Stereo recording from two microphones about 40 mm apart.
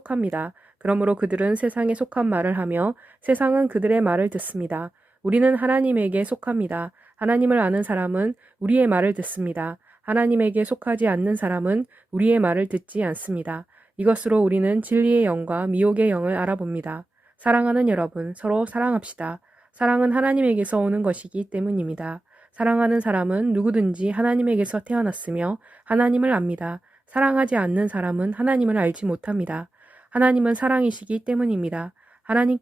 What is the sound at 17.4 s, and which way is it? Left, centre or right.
Speech, right.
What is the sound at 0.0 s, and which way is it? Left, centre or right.
Speech, right.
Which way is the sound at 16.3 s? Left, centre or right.
Right.